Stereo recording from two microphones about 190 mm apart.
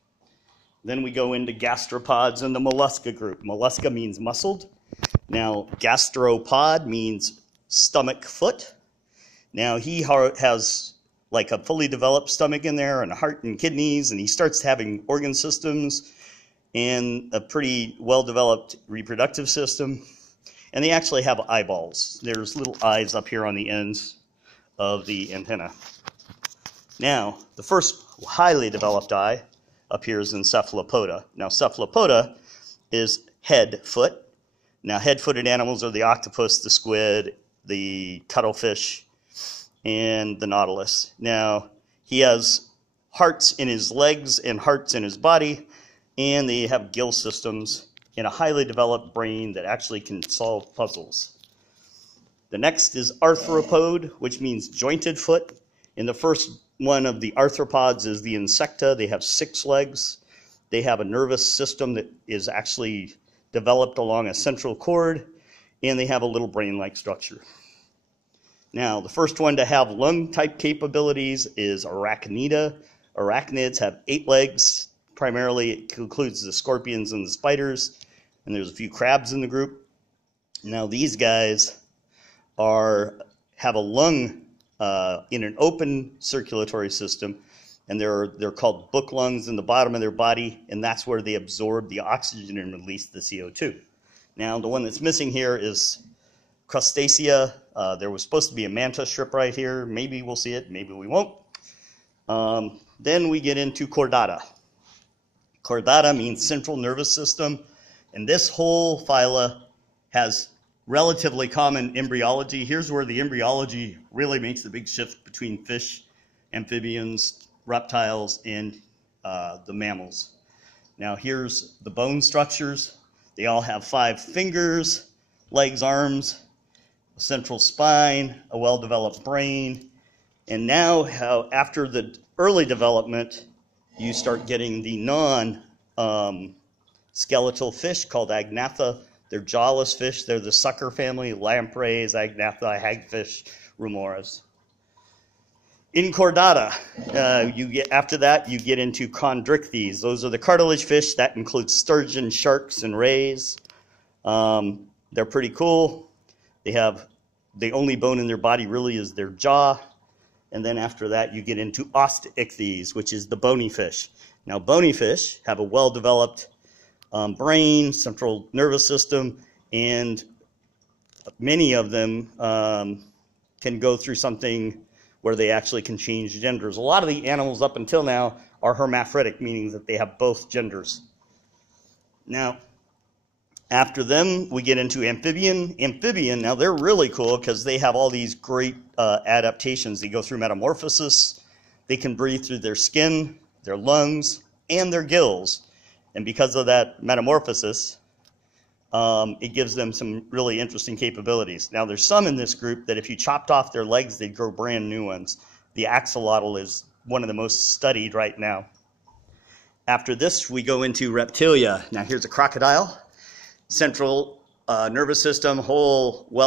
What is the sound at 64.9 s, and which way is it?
A man's voice, 5° right (ahead or behind).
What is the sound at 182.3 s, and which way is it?
A man's voice, 20° right (ahead or behind).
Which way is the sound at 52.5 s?
5° right (ahead or behind).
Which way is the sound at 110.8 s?
5° right (ahead or behind).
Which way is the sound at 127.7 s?
10° right (ahead or behind).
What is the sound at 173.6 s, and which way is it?
A man's voice, 10° right (ahead or behind).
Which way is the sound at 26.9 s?
Centre (ahead or behind).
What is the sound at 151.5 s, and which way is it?
Speech, 5° right (ahead or behind).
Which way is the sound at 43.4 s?
Centre (ahead or behind).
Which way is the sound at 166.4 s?
10° right (ahead or behind).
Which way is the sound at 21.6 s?
Centre (ahead or behind).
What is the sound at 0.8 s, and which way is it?
Speech, 5° left (ahead or behind).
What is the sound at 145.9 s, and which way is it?
Speech, 10° right (ahead or behind).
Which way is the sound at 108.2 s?
5° right (ahead or behind).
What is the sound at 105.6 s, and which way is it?
Speech, 5° right (ahead or behind).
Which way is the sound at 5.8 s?
Centre (ahead or behind).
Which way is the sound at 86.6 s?
Centre (ahead or behind).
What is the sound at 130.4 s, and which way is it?
Speech, 10° right (ahead or behind).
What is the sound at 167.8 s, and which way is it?
Speech, 10° right (ahead or behind).